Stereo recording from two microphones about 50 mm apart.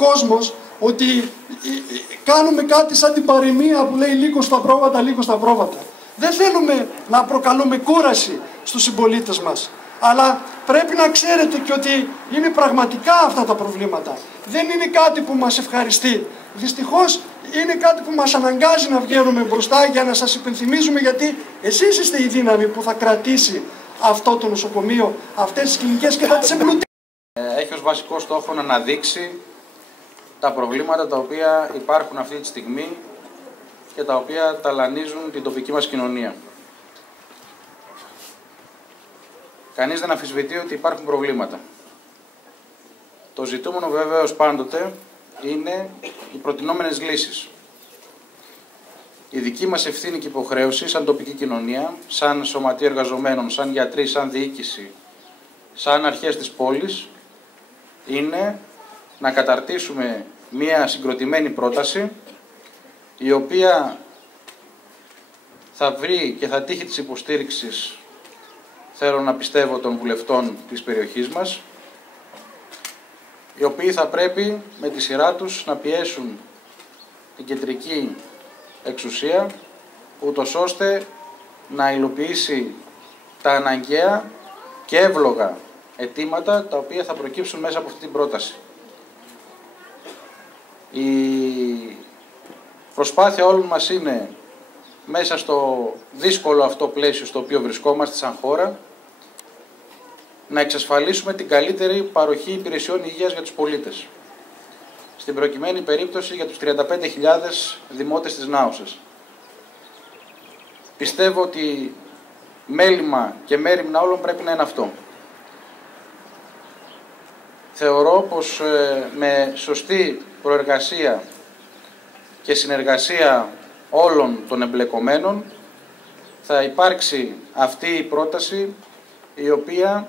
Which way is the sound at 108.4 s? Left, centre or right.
Centre.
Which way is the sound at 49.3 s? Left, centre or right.
Left.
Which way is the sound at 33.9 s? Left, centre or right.
Centre.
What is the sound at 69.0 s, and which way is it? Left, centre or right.
Speech, left.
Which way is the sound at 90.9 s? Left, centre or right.
Left.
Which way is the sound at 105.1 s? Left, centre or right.
Left.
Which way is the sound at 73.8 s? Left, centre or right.
Left.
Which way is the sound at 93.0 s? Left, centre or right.
Left.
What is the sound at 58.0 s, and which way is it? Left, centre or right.
Speech, left.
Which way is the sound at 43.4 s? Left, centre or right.
Left.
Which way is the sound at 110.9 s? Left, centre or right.
Left.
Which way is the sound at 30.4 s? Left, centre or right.
Centre.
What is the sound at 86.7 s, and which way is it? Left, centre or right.
Speech, left.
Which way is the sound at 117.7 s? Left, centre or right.
Centre.